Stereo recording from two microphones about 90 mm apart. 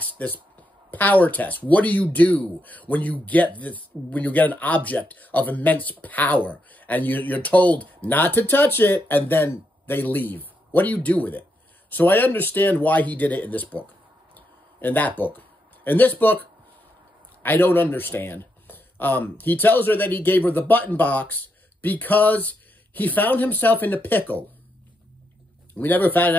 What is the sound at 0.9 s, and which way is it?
Speech, 20° left (ahead or behind).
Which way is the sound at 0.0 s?
20° left (ahead or behind).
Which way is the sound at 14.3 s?
20° left (ahead or behind).